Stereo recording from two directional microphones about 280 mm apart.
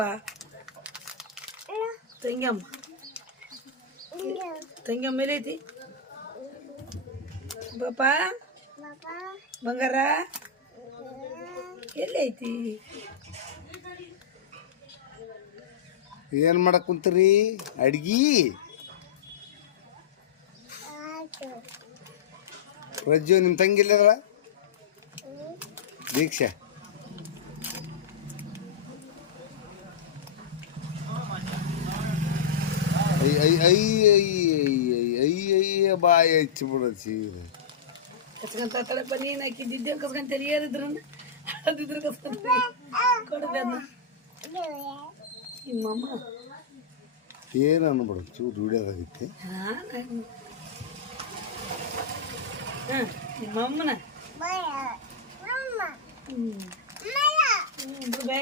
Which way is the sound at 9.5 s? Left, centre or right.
Centre.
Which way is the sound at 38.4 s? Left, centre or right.
Centre.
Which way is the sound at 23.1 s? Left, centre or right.
Left.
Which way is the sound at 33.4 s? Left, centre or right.
Left.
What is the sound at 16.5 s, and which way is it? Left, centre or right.
Speech, left.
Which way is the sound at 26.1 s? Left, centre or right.
Centre.